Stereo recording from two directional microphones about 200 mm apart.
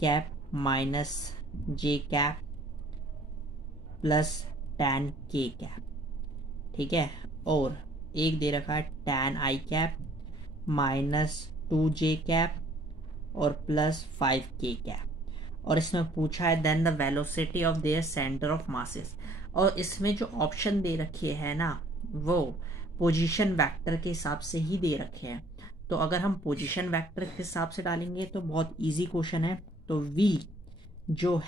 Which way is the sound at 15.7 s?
20° left (ahead or behind).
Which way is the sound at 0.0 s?
20° left (ahead or behind).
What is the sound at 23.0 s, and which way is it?
Speech, 15° left (ahead or behind).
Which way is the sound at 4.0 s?
20° left (ahead or behind).